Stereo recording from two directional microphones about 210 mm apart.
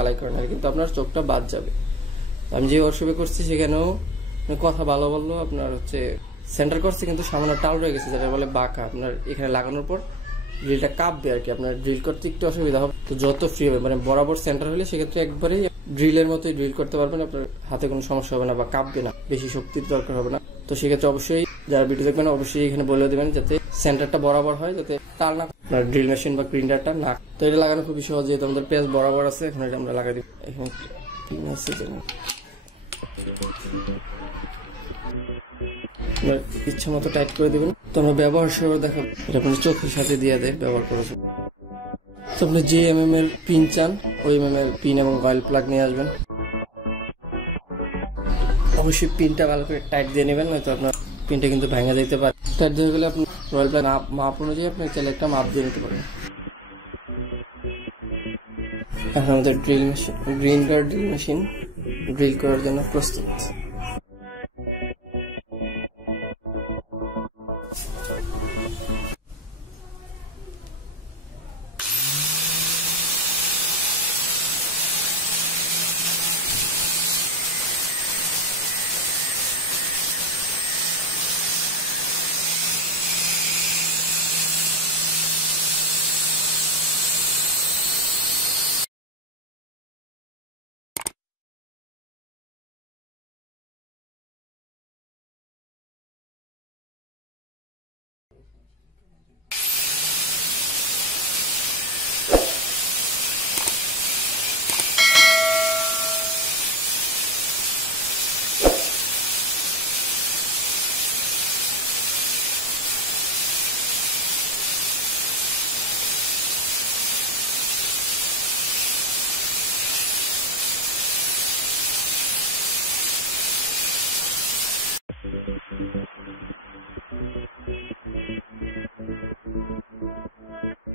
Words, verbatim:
ঢালাই করেন আর কিন্তু আপনার চোখটা বাদ যাবে। আমি যে ওয়ার্কশপে করছি সেখানেও কথা ভালো বললো, আপনার হচ্ছে সেন্টার করছে কিন্তু সামনে টাল রয়ে গেছে যেটা বলে বাঁকা। আপনার এখানে লাগানোর পর ড্রিলটা কাঁপবে আর কি, আপনার ড্রিল করতে একটু অসুবিধা হবে। তো যত ফ্রি হবে মানে বরাবর সেন্টার হলে সেক্ষেত্রে একবারেই ড্রিলের মতোই ড্রিল করতে পারবেন, আপনার হাতে কোনো সমস্যা হবে না বা কাঁপবে না, বেশি শক্তির দরকার হবে না। তো সেক্ষেত্রে অবশ্যই যারা ভিডিও দেখবেন অবশ্যই এখানে বলে দেবেন যাতে সেন্টারটা বরাবর হয়, যাতে টাল না ড্রিল মেশিন বা গ্রিন্ডারটা না। তো এটা লাগানো খুবই সহজ, যেহেতু আমাদের পেজ বরাবর আছে। এখন এটা আমরা লাগাই দিব। এখানে পিন আছে, ইচ্ছা মতো টাইট করে দেবেন। তো আমরা ব্যবহার সহ দেখাবো, এটা আপনার চোখের সাথে দিয়ে দেয় ব্যবহার করেছে। তো আপনি যে এম এম এর পিন চান ওই এম এম এর পিন এবং অয়েল প্লাগ নিয়ে আসবেন। অবশ্যই পিনটা ভালো করে টাইট দিয়ে নেবেন, নয়তো আপনার পিনটা কিন্তু ভাঙা যেতে পারে। টাইট দিয়ে গেলে আপনি অয়েল প্লাগ মাপ অনুযায়ী আপনি চাইলে একটা মাপ দিয়ে নিতে পারেন। এখন আমাদের drill machine grinder drill machine drill করার জন্য প্রস্তুত।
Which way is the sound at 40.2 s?
40° right (ahead or behind).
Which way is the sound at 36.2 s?
30° right (ahead or behind).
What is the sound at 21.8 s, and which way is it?
A man's voice, 30° right (ahead or behind).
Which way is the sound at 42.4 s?
25° right (ahead or behind).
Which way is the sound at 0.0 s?
30° right (ahead or behind).